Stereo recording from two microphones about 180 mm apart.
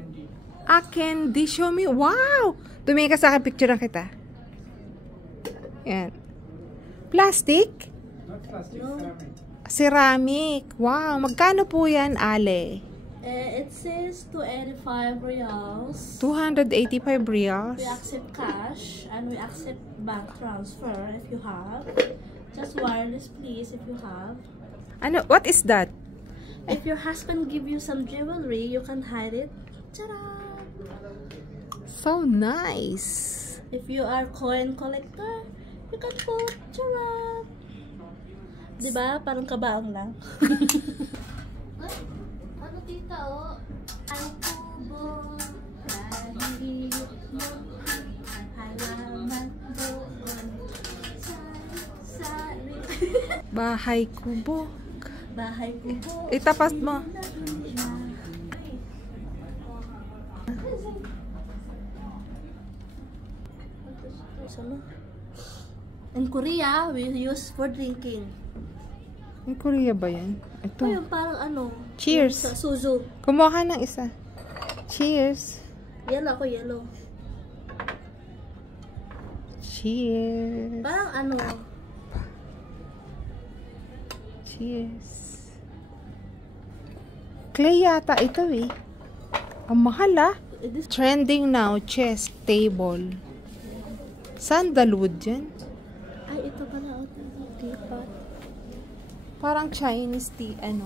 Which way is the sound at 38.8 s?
25° right (ahead or behind).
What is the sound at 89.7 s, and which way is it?
A woman's voice, 10° left (ahead or behind).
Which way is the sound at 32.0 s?
25° left (ahead or behind).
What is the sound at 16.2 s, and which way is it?
A woman's voice, centre (ahead or behind).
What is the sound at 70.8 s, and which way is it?
A woman's voice, 20° right (ahead or behind).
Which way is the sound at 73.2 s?
10° left (ahead or behind).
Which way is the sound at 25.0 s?
10° left (ahead or behind).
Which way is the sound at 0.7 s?
10° left (ahead or behind).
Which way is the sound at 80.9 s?
10° right (ahead or behind).